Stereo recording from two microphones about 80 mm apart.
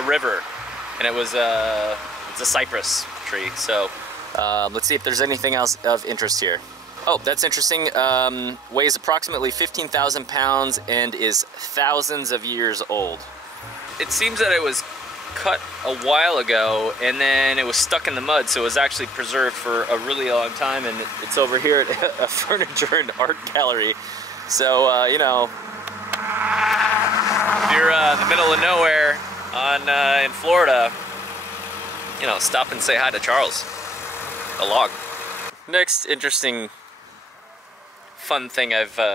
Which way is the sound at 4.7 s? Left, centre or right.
Right.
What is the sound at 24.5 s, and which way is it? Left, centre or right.
Speech, right.